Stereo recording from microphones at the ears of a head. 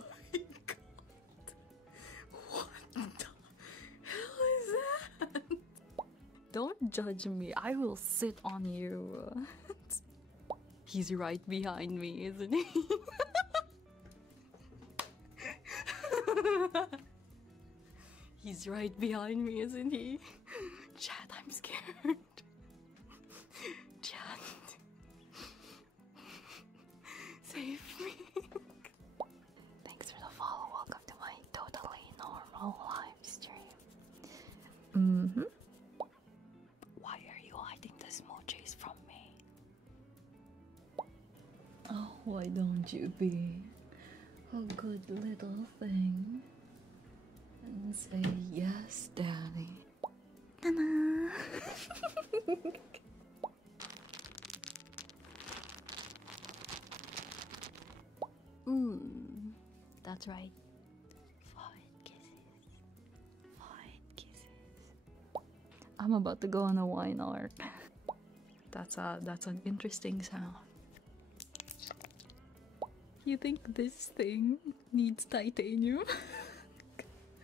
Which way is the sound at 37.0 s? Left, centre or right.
Left.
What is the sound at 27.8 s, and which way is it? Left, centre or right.
Music, left.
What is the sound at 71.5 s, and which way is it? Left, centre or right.
Biting, left.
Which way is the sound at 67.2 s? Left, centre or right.
Centre.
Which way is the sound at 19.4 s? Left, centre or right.
Left.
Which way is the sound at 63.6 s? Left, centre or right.
Right.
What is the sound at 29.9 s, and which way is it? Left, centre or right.
Whispering, right.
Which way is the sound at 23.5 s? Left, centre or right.
Left.